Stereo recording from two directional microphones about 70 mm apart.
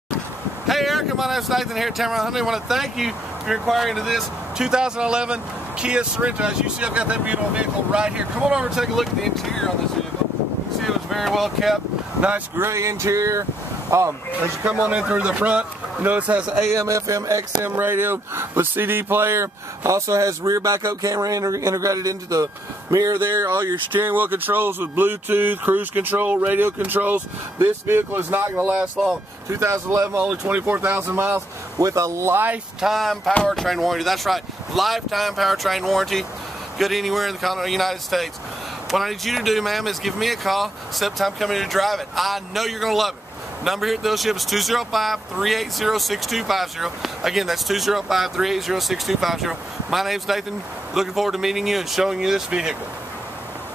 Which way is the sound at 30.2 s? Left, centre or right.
Right.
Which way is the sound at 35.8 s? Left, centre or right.
Centre.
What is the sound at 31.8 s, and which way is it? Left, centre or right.
Speech, right.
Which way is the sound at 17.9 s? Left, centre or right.
Right.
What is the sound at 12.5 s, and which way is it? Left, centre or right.
Speech, right.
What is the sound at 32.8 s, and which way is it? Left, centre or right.
Speech, centre.